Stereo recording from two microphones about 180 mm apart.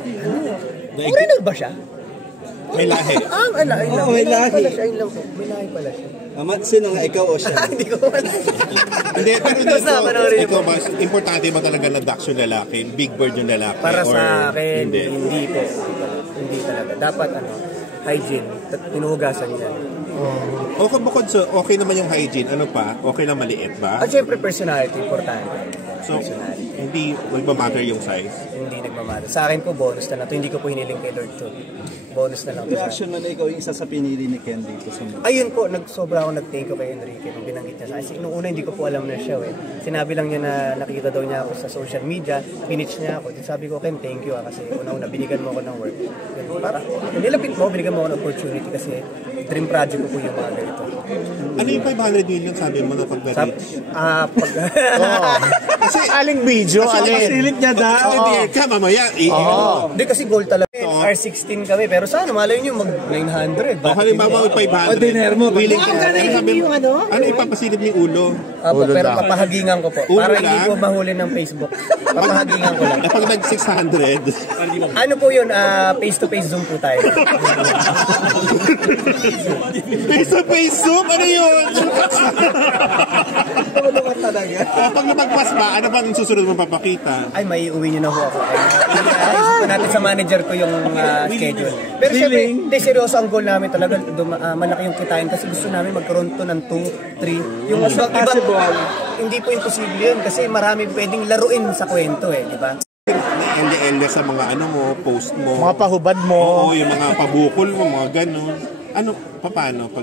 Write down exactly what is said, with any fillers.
Foreigner ba siya? May lahi. Ah, may lahi. Oo, may lahi. May lahi pala siya. Ama, sino nga, ikaw o siya? Hindi ko man. Hindi, pero dito, ikaw ba, importante ba talaga na ducks yung lalaki? Big bird yung lalaki? Para sa akin, hindi, hindi po. Hindi talaga. Dapat, ano, hygiene. Pinuhugasan niya. Oh. Okay, bukod sa okay naman yung hygiene, ano pa? Okay lang maliit ba? At syempre, personality, importante. So, personality. Hindi nagmamatter yung size? Hindi nagmamatter. Sa akin po, bonus na lang. Ito, hindi ko po hiniling kay Lord to. Bonus na lang. Reaction na ikaw yung isa sa pinili ni Ken dito sa mga. Ayun po, nagsobra ako nag-thank you kay Enrique nung binanggit niya sa akin. Noong una, hindi ko po alam na siya eh. Sinabi lang niya na nakikita daw niya ako sa social media, pinitch niya ako. Sabi ko, Ken, thank you ah, kasi una-una, binigyan mo ako ng work. Para, nilapit mo, binigyan mo ako ng opportunity kasi dream project ko po yung mga ganito. Ano yung five hundred million sabi mo na pag-reach? Ah, pag... Kasi aling video, aling. Silit niya daw. Hindi ka, mamaya. Hindi kasi goal talaga. R sixteen kami, pero sana malay nyo mag nine hundred. O halimbawa mag five hundred. O diner mo. Willing ka. Ano ipapasilip niyo ulo? Pero papahagingan ko po. Para hindi ko mahuli ng Facebook. Papahagingan ko lang. Pag nag six hundred. Ano po yun? Face-to-face Zoom po tayo. Face-to-face Zoom? Ano yun? Pag napagpas ba, ano bang susunod mo papakita? Ay, may uwi nyo na po ako. Ayos po natin sa manager ko yung uh, schedule. Pero syempre, hindi seryoso ang goal namin talaga. Uh, malaki yung kitain kasi gusto namin magkaroon to ng two, three. Yung mas possible. Hindi po imposible yun kasi marami pwedeng laruin sa kwento eh, di ba? Elde-elde sa mga ano mo, post mo. Mga pahubad mo. Oo, yung mga pabukol mo, mga ganun. Ano, paano?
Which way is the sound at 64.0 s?
40° left (ahead or behind).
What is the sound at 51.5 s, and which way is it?
Speech, 45° left (ahead or behind).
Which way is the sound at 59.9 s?
20° left (ahead or behind).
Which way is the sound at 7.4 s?
15° left (ahead or behind).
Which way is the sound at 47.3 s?
5° left (ahead or behind).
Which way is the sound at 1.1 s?
5° left (ahead or behind).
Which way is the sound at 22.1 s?
50° left (ahead or behind).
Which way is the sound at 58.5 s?
35° left (ahead or behind).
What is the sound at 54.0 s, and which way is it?
Speech, 10° left (ahead or behind).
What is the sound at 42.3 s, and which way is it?
Speech, 5° left (ahead or behind).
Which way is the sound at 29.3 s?
15° left (ahead or behind).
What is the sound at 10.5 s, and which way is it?
Speech, 50° left (ahead or behind).